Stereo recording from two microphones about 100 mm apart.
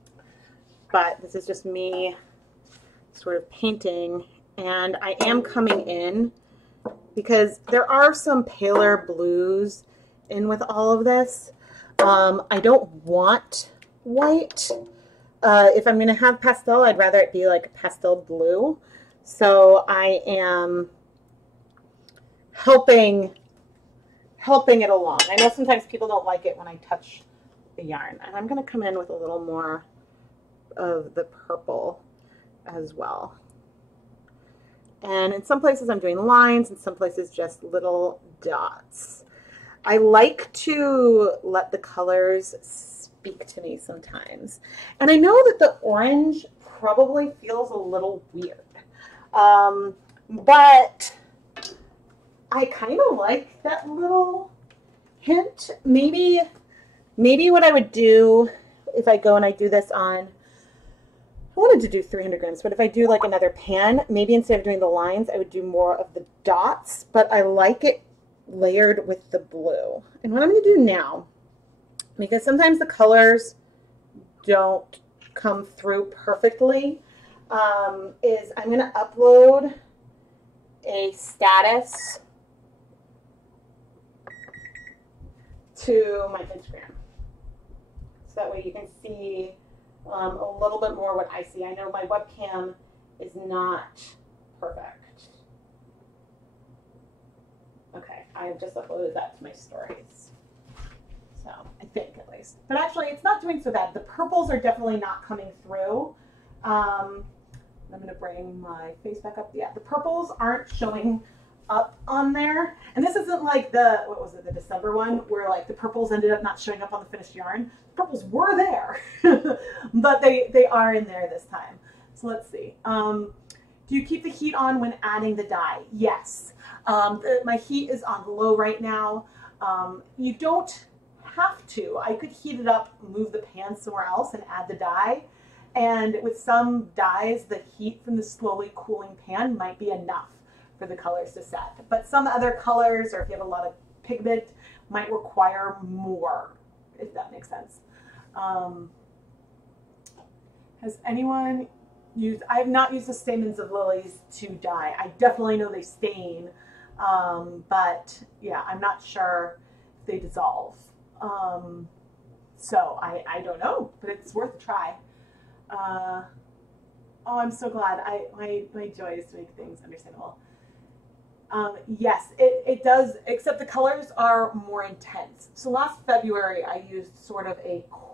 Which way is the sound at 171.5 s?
30° right (ahead or behind).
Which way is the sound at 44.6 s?
30° right (ahead or behind).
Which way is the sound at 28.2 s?
25° right (ahead or behind).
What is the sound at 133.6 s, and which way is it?
A woman's voice, 30° right (ahead or behind).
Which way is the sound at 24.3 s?
30° right (ahead or behind).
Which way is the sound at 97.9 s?
30° right (ahead or behind).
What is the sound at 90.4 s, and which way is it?
A woman's voice, 30° right (ahead or behind).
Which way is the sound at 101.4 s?
30° right (ahead or behind).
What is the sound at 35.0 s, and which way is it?
A woman's voice, 25° right (ahead or behind).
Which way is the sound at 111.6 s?
30° right (ahead or behind).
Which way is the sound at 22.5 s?
35° right (ahead or behind).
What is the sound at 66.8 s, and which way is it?
A woman's voice, 30° right (ahead or behind).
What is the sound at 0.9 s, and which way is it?
Speech, 30° right (ahead or behind).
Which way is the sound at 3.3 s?
15° right (ahead or behind).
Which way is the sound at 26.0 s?
Centre (ahead or behind).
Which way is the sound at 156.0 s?
30° right (ahead or behind).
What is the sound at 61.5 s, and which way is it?
Speech, 35° right (ahead or behind).